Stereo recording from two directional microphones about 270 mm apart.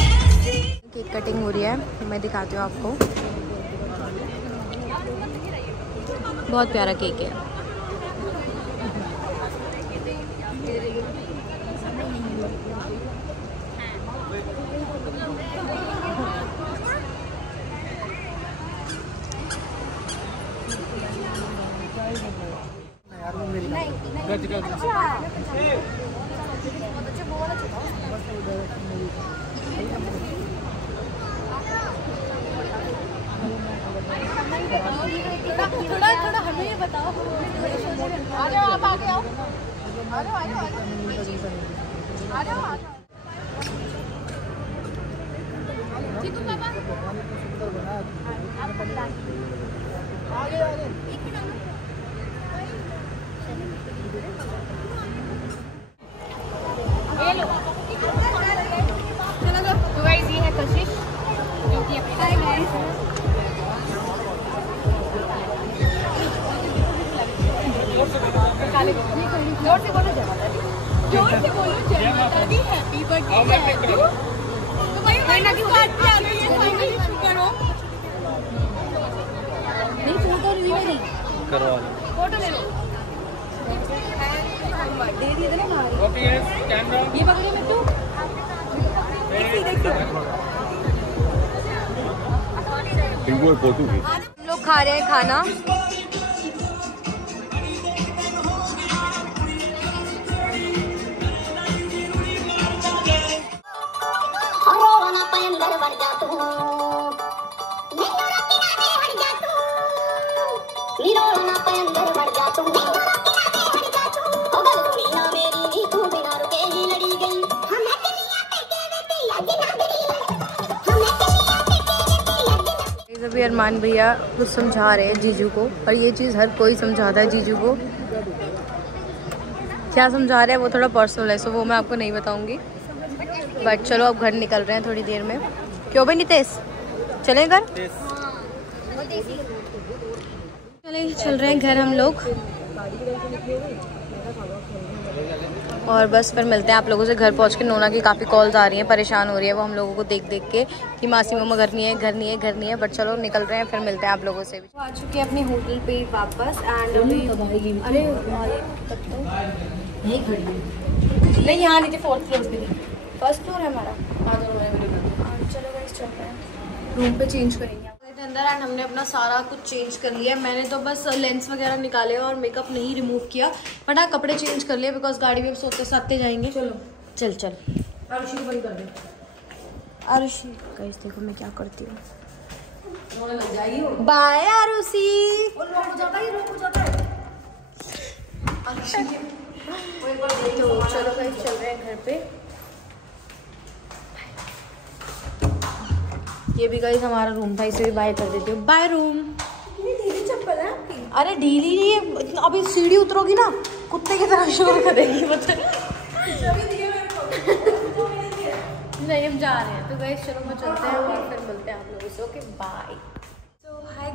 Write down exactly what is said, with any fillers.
Cake cutting हो रही है, मैं दिखाती हूँ आपको। बहुत प्यारा केक है। थोड़ा थोड़ा हमें ये बताओ। आ जाओ, आप आगे आओ। आ जाओ, आ जाओ, आ जाओ, आ जाओ। ठीक है पापा। आगे आगे। ये लो। चलो तो गाइस, ये है कशिश जो कि हाय गाइस। जोर से बोलो जय माता दी। जोर से बोलो जय माता दी। Happy birthday to. तो भाई मैंने की बात पे आ गई है, फाइनली करो। नहीं फोटो वीडियो नहीं करवा लो, फोटो ले लो। दे दिए थे ना हमारी। ओके यस, कैमरा ये पकड़िए मैं तू। देखिए देखिए बिल्कुल फोटो भी। हम लोग खा रहे हैं खाना। अभी अरमान भैया कुछ समझा रहे हैं जीजू को, और ये चीज़ हर कोई समझाता है जीजू को। क्या समझा रहे हैं वो थोड़ा पर्सनल है, सो वो मैं आपको नहीं बताऊंगी। बट चलो अब घर निकल रहे हैं थोड़ी देर में। क्यों भाई नितेश, चलें घर? चले चल रहे हैं घर हम लोग, और बस फिर मिलते हैं आप लोगों से घर पहुंच के। नोना की काफ़ी कॉल्स आ रही हैं, परेशान हो रही है वो हम लोगों को देख देख के कि मासी मम्मा घर नहीं है, घर नहीं है, घर नहीं है। बट चलो निकल रहे हैं, फिर मिलते हैं आप लोगों से भी। आ चुके हैं अपने होटल पे वापस। एंड अभी अरे नहीं खड़ी नहीं, यहाँ नीचे फोर्थ फ्लोर पे, फर्स्ट फ्लोर है हमारा। चलो गाइस चल रहे हैं, रूम पे चेंज करेंगे अंदर। एंड हमने अपना सारा कुछ चेंज कर लिया। मैंने तो बस लेंस वगैरह निकाले और मेकअप नहीं रिमूव किया, बट हाँ कपड़े चेंज कर लिए बिकॉज गाड़ी में सोते साते जाएंगे। चलो चल चल आरुषि को बंद कर दे। आरुषि गाइस देखो मैं क्या करती हूँ। बाय आरुषि। तो चलो गाइस चल रहे हैं घर पे। ये भी गाइस हमारा रूम था, इसे भी बाय कर देती हूँ। Bye room. ढीली चप्पल है आपकी? अरे ढीली नहीं, अभी सीढ़ी उतरोगी ना कुत्ते की तरह शोर करेगी मतलब। नहीं हम जा रहे हैं, तो गाइस चलो मैं चलते हैं और फिर मिलते हैं आप लोगों से। Okay bye.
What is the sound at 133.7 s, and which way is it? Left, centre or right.
A woman's voice, centre.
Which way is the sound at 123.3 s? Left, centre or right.
Centre.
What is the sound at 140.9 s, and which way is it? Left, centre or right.
A woman's voice, centre.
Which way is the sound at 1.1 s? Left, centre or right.
Centre.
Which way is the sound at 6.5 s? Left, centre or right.
Centre.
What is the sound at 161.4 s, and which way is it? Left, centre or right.
A woman's voice, centre.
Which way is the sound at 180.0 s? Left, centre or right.
Left.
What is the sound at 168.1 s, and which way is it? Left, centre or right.
A woman's voice, centre.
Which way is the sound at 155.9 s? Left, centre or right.
Centre.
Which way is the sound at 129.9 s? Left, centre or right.
Centre.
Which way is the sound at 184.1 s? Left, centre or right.
Centre.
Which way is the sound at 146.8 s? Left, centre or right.
Left.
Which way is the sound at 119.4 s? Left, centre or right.
Left.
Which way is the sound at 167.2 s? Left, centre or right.
Centre.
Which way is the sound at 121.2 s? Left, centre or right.
Left.